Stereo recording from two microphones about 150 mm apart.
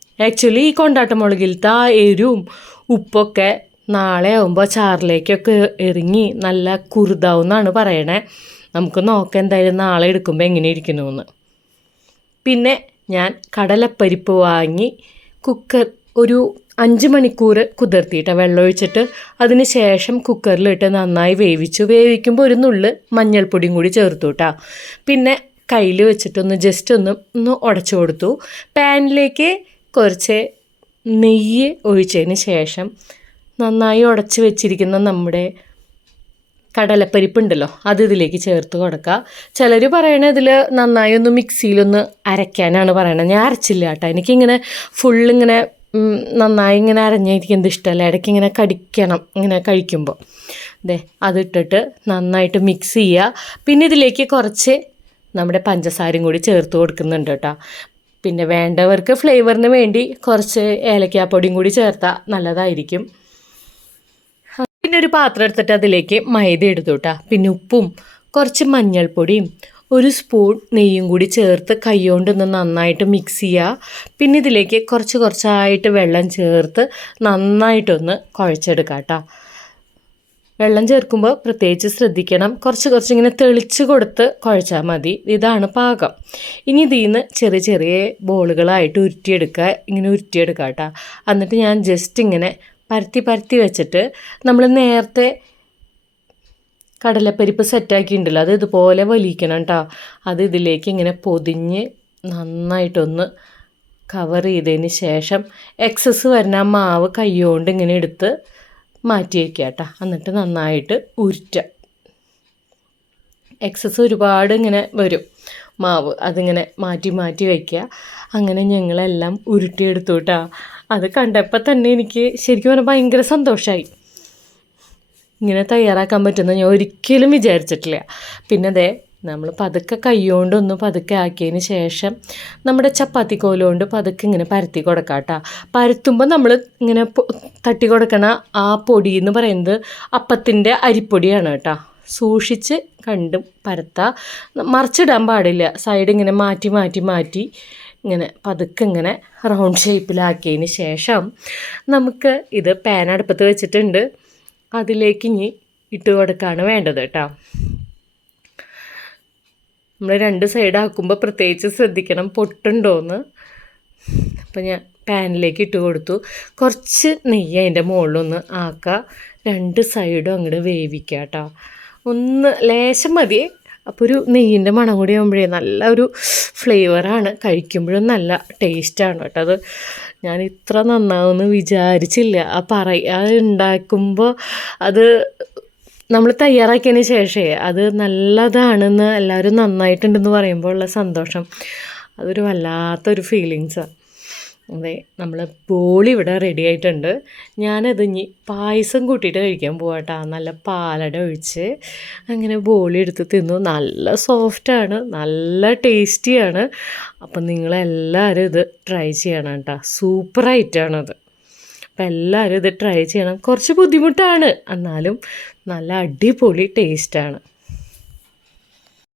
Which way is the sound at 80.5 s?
10° left (ahead or behind).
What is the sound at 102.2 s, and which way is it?
A woman's voice, 5° left (ahead or behind).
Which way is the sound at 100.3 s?
35° right (ahead or behind).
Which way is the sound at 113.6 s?
10° left (ahead or behind).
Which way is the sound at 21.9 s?
Centre (ahead or behind).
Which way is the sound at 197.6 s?
Centre (ahead or behind).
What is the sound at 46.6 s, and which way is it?
Speech, 10° left (ahead or behind).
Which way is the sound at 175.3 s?
10° left (ahead or behind).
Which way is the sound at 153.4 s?
15° left (ahead or behind).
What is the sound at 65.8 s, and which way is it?
Speech, 5° left (ahead or behind).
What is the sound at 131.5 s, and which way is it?
A woman's voice, centre (ahead or behind).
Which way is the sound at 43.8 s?
5° left (ahead or behind).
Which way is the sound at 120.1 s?
10° left (ahead or behind).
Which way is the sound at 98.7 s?
15° left (ahead or behind).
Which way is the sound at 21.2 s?
45° right (ahead or behind).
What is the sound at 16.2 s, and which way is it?
Speech, 10° left (ahead or behind).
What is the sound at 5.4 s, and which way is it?
Speech, 40° right (ahead or behind).